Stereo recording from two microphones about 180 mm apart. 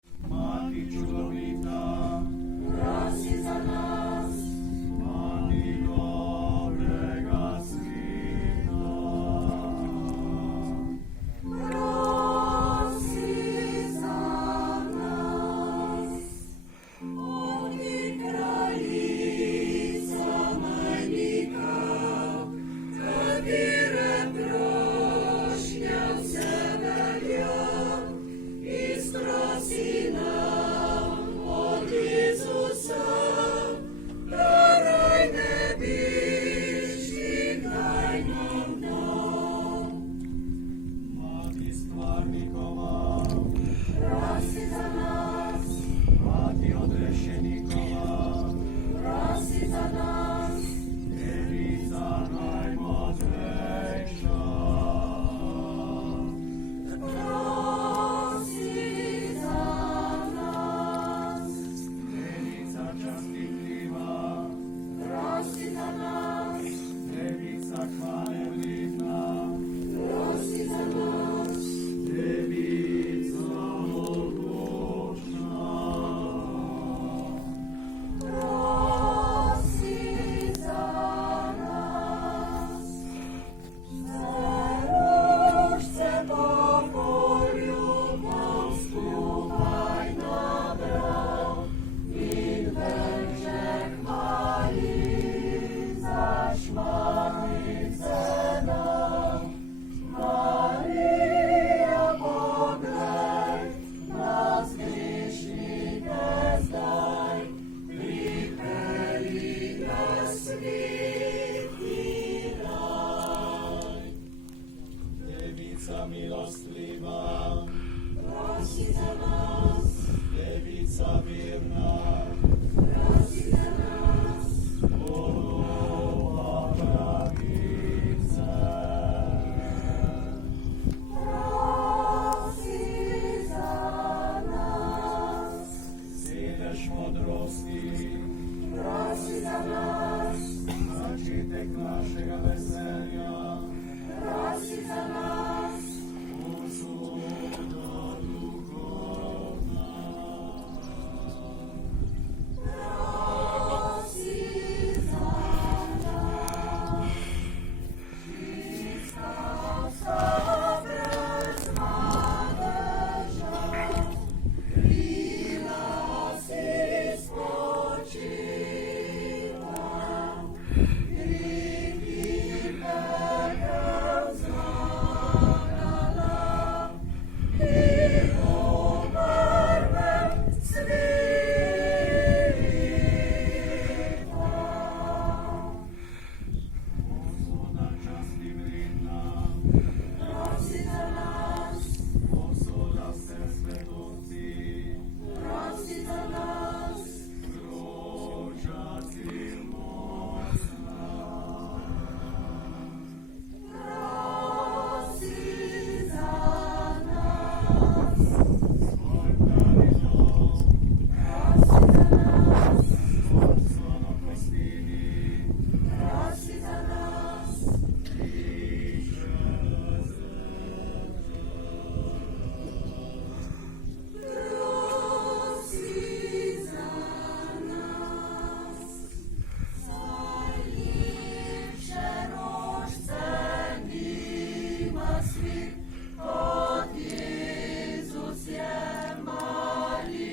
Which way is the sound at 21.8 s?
55° right (ahead or behind).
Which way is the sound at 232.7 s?
10° right (ahead or behind).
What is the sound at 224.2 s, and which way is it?
Choir, 60° right (ahead or behind).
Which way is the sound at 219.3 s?
55° right (ahead or behind).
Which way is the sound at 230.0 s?
35° right (ahead or behind).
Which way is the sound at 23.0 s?
60° right (ahead or behind).